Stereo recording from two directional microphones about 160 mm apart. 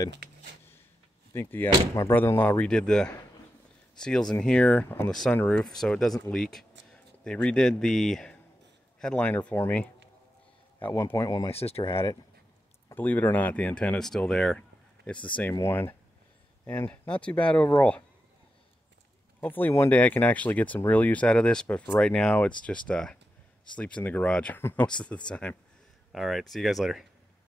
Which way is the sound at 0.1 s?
90° right.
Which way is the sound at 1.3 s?
15° left (ahead or behind).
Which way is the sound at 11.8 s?
15° left (ahead or behind).